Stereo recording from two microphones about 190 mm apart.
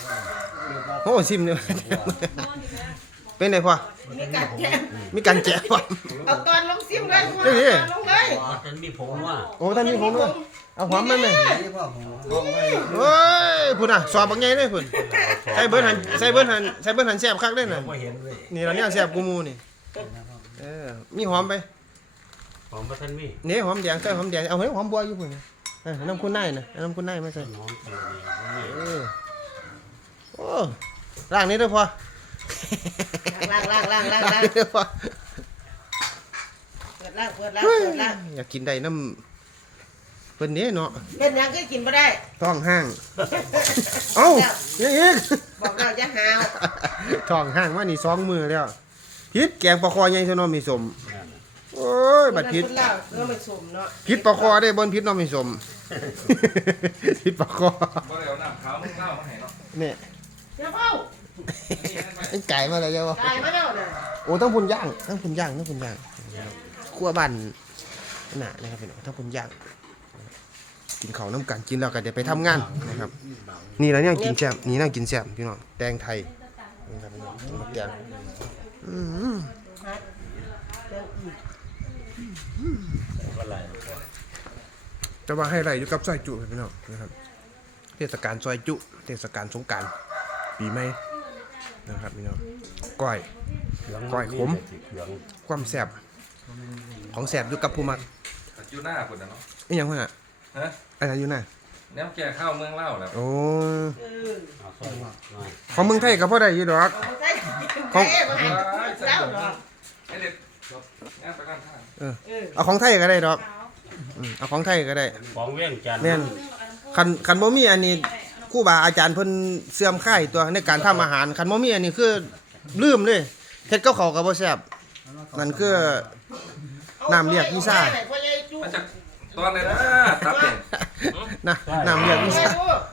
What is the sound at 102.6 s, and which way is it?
Speech, 10° right (ahead or behind).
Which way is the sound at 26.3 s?
5° left (ahead or behind).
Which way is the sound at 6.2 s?
45° left (ahead or behind).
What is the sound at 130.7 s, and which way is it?
Speech, 5° right (ahead or behind).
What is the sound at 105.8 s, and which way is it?
Speech, 15° right (ahead or behind).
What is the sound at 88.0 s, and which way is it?
Speech, 5° right (ahead or behind).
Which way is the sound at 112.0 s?
10° right (ahead or behind).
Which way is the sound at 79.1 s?
15° right (ahead or behind).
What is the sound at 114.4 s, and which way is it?
Speech, 10° right (ahead or behind).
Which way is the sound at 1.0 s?
10° right (ahead or behind).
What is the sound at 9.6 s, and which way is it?
Speech, 15° left (ahead or behind).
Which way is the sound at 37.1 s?
45° left (ahead or behind).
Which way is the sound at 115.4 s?
20° right (ahead or behind).